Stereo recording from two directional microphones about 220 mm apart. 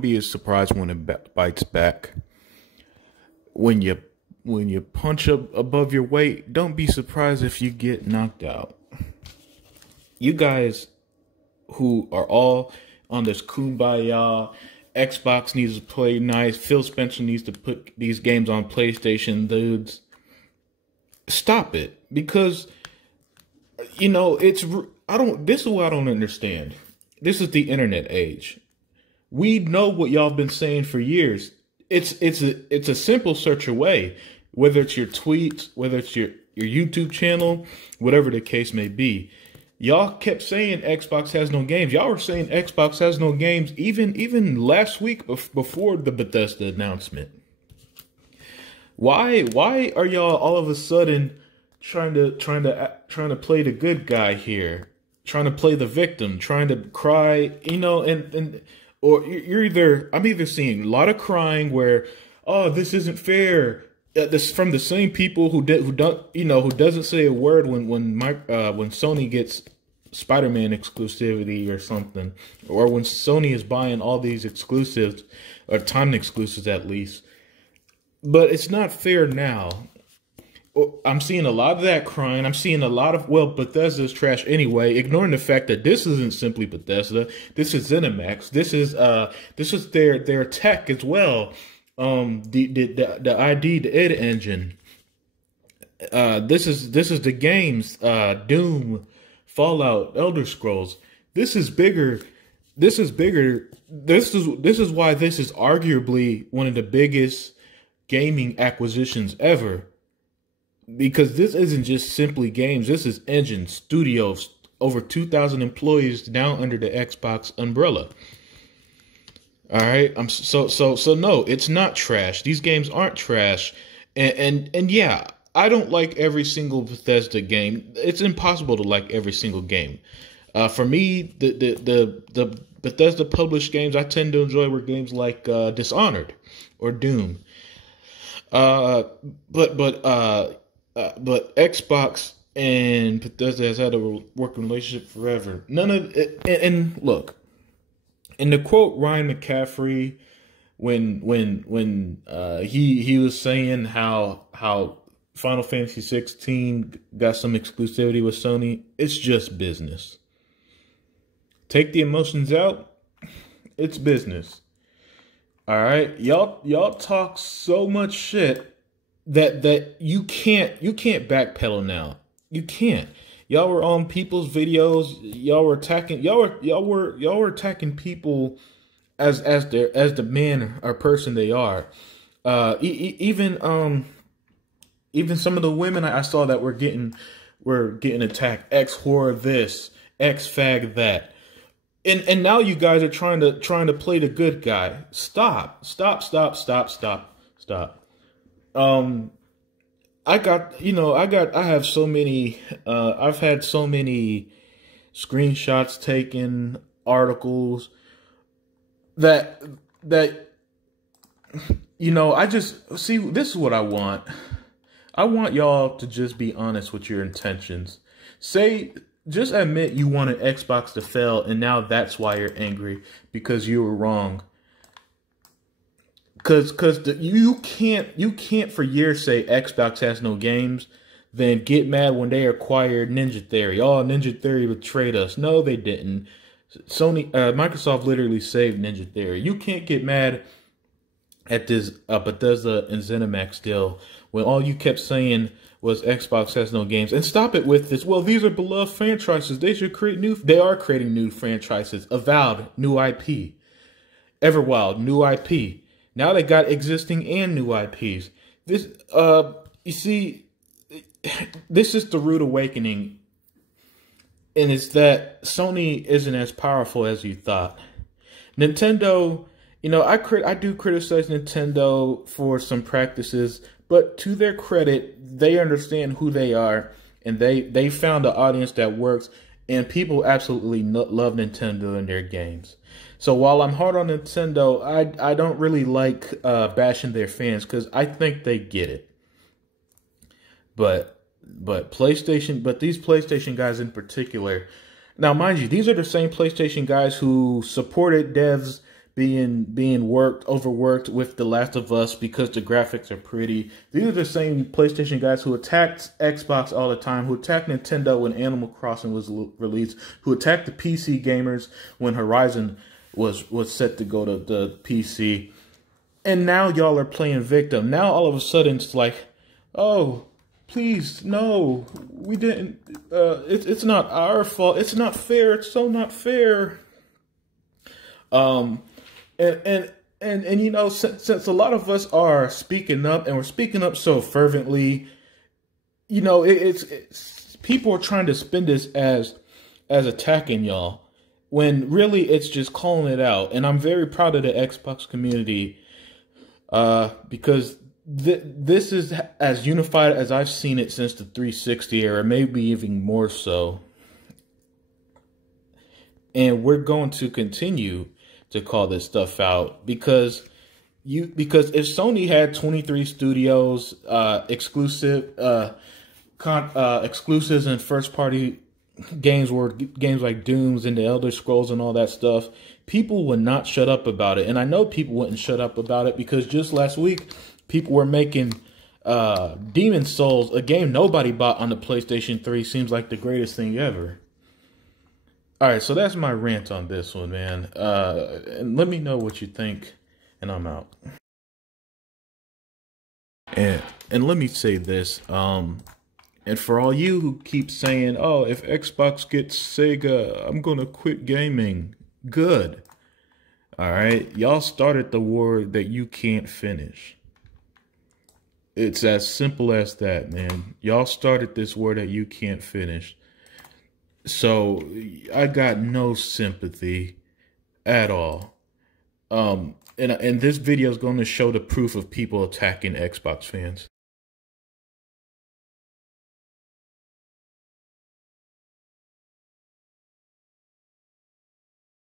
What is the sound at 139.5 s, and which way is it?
A man's voice, 30° right (ahead or behind).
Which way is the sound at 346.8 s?
25° right (ahead or behind).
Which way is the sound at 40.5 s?
40° right (ahead or behind).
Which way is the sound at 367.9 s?
25° right (ahead or behind).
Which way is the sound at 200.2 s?
30° right (ahead or behind).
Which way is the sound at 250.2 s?
25° right (ahead or behind).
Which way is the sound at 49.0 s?
30° right (ahead or behind).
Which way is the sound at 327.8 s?
25° right (ahead or behind).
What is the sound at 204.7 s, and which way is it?
Speech, 40° right (ahead or behind).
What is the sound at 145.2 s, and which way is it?
Speech, 40° right (ahead or behind).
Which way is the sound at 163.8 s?
30° right (ahead or behind).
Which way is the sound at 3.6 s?
40° right (ahead or behind).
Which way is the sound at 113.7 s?
30° right (ahead or behind).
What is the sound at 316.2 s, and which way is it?
Speech, 15° right (ahead or behind).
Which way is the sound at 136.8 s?
30° right (ahead or behind).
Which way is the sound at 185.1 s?
25° right (ahead or behind).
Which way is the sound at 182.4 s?
30° right (ahead or behind).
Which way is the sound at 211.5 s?
20° right (ahead or behind).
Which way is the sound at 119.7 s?
35° right (ahead or behind).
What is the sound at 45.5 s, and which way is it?
Speech, 30° right (ahead or behind).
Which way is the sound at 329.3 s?
25° right (ahead or behind).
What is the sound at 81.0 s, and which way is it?
Speech, 35° right (ahead or behind).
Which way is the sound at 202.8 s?
50° right (ahead or behind).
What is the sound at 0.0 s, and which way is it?
A man's voice, 45° right (ahead or behind).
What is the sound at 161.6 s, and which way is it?
Speech, 35° right (ahead or behind).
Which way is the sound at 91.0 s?
45° right (ahead or behind).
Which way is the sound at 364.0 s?
30° right (ahead or behind).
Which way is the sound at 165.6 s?
30° right (ahead or behind).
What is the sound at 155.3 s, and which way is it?
Speech, 30° right (ahead or behind).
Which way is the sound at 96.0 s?
40° right (ahead or behind).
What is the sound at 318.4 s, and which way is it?
Speech, 30° right (ahead or behind).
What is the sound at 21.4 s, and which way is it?
Speech, 30° right (ahead or behind).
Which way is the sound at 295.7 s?
25° right (ahead or behind).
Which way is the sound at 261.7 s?
25° right (ahead or behind).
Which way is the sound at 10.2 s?
30° right (ahead or behind).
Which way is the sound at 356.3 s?
30° right (ahead or behind).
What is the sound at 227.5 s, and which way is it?
Speech, 20° right (ahead or behind).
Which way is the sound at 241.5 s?
20° right (ahead or behind).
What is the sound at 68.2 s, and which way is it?
Speech, 35° right (ahead or behind).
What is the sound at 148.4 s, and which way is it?
Speech, 40° right (ahead or behind).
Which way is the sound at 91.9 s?
30° right (ahead or behind).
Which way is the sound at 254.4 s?
25° right (ahead or behind).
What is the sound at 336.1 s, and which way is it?
Speech, 20° right (ahead or behind).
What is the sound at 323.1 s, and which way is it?
Speech, 20° right (ahead or behind).